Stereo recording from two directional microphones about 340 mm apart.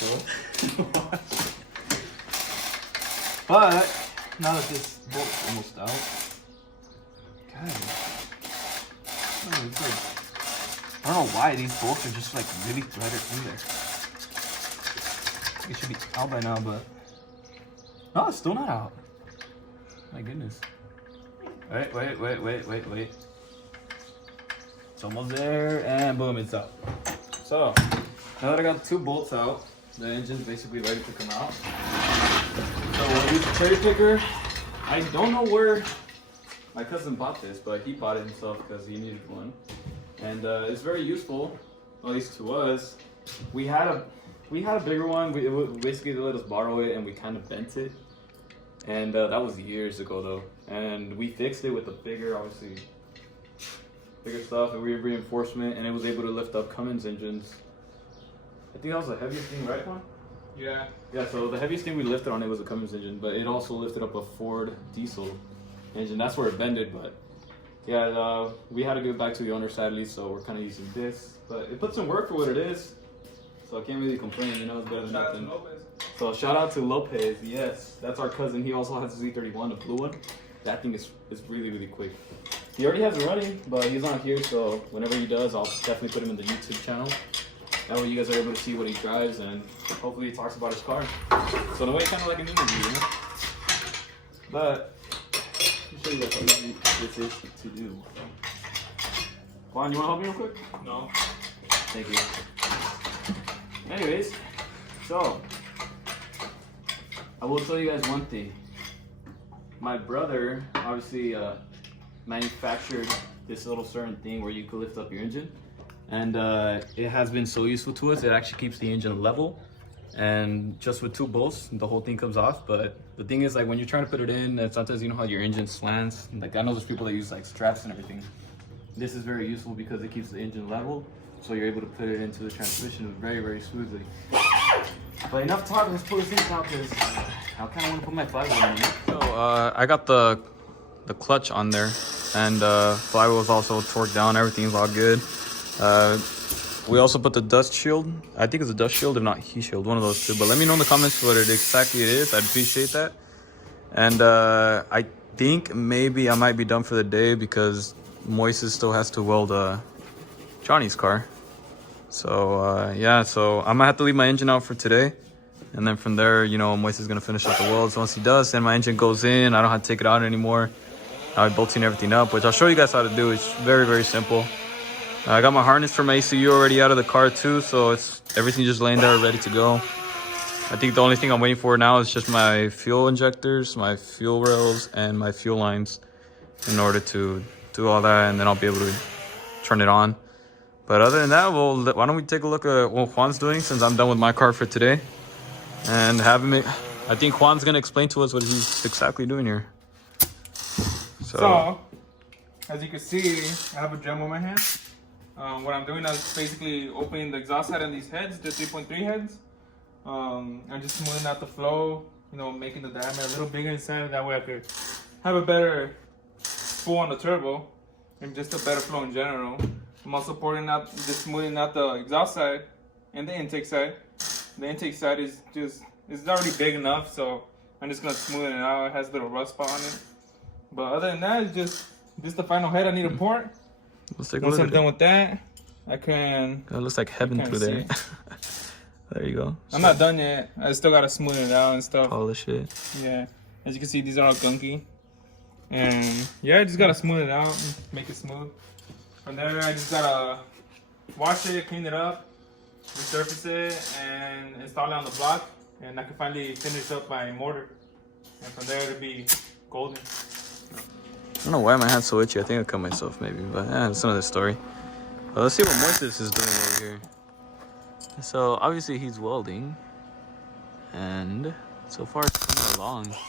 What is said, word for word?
But now that this bolt's almost out, God, oh, it's like, I don't know why these bolts are just like really threaded in there. It should be out by now, but no, it's still not out. My goodness. Wait, wait, wait, wait, wait, wait. It's almost there, and boom, it's out. So now that I got two bolts out, the engine's basically ready to come out. So we'll use the cherry picker. I don't know where my cousin bought this, but he bought it himself because he needed one. And uh, it's very useful, at least to us. We had a we had a bigger one. We it, basically they let us borrow it, and we kind of bent it. And uh, that was years ago though. And we fixed it with the bigger, obviously, bigger stuff, and we had reinforcement, and it was able to lift up Cummins engines. I think that was the heaviest thing, right, Juan? Yeah. Yeah, so the heaviest thing we lifted on it was a Cummins engine, but it also lifted up a Ford diesel engine. That's where it bended, but yeah, uh, we had to give it back to the owner, sadly, so we're kind of using this. But it puts in work for what it is, so I can't really complain, you know, it's better than shout nothing. Out to Lopez. So shout out to Lopez, yes, that's our cousin. He also has a Z thirty-one, the blue one. That thing is, is really, really quick. He already has it running, but he's not here, so whenever he does, I'll definitely put him in the YouTube channel. That way you guys are able to see what he drives, and hopefully he talks about his car. So in a way, kind of like an interview, you know? But, let me show you guys how easy this is to do. Juan, you want to help me real quick? No. Thank you. Anyways, so, I will tell you guys one thing. My brother, obviously, uh, manufactured this little certain thing where you can lift up your engine. And uh, it has been so useful to us. It actually keeps the engine level, and just with two bolts, the whole thing comes off. But the thing is, like, when you're trying to put it in, and sometimes you know how your engine slants. Like, I know there's people that use like straps and everything. This is very useful because it keeps the engine level, so you're able to put it into the transmission very, very smoothly. But enough talk. Let's pull this thing out because I kind of want to put my flywheel on it. So uh, I got the the clutch on there, and uh, flywheel is also torqued down. Everything's all good. Uh, we also put the dust shield. I think it's a dust shield, if not heat shield, one of those two. But let me know in the comments what it exactly it is. I'd appreciate that. And uh, I think maybe I might be done for the day because Moises still has to weld uh, Johnny's car. So uh, yeah, so I might have to leave my engine out for today. And then from there, you know, Moises is going to finish up the welds. Once he does, then my engine goes in. I don't have to take it out anymore. I'll be bolting everything up, which I'll show you guys how to do. It's very, very simple. I got my harness from A C U already out of the car too, so it's everything just laying there ready to go. I think the only thing I'm waiting for now is just my fuel injectors, my fuel rails, and my fuel lines in order to do all that, and then I'll be able to turn it on. But other than that, well, why don't we take a look at what Juan's doing since I'm done with my car for today, and have him. I think Juan's gonna explain to us what he's exactly doing here. So, so as you can see, I have a drum in my hand. Um, what I'm doing is basically opening the exhaust head and these heads, the three point three heads. Um, I'm just smoothing out the flow, you know, making the diameter a little bigger inside. That way I could have a better spool on the turbo and just a better flow in general. I'm also pouring out, just smoothing out the exhaust side and the intake side. The intake side is just, it's already big enough, so I'm just going to smooth it out. It has a little rust spot on it. But other than that, it's just, this the final head I need to pour. Let's take a Once look I'm at done it. with that, I can... It looks like heaven through there. There you go. I'm so, not done yet. I still got to smooth it out and stuff. Polish it. Yeah. As you can see, these are all gunky. And yeah, I just got to smooth it out and make it smooth. From there, I just got to wash it, clean it up, resurface it, and install it on the block. And I can finally finish up my motor. And from there, it'll be golden. I don't know why my hand's so itchy. I think I cut myself maybe, but yeah, it's another story. But let's see what Moises is doing over here. So obviously he's welding, and so far it's coming along.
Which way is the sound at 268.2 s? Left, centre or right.
Centre.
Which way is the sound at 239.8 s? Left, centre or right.
Left.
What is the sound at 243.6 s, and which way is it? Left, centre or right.
Speech, left.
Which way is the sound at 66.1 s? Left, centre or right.
Centre.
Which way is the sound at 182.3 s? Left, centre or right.
Centre.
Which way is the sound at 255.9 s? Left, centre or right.
Centre.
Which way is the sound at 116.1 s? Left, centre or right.
Centre.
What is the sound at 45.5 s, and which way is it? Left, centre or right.
Speech, centre.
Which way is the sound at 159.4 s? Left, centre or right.
Centre.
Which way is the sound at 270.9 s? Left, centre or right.
Centre.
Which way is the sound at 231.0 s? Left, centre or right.
Centre.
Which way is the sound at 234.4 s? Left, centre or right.
Left.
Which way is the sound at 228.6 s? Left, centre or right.
Centre.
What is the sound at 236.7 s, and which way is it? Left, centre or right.
Speech, centre.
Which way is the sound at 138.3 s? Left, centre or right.
Centre.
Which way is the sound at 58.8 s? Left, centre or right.
Centre.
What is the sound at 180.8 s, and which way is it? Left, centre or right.
Speech, centre.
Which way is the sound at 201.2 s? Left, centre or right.
Centre.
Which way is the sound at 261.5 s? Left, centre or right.
Centre.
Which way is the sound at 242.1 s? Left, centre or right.
Centre.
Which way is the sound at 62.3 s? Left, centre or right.
Centre.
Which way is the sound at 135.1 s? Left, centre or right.
Centre.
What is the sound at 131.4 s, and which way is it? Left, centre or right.
Speech, centre.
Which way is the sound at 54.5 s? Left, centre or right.
Centre.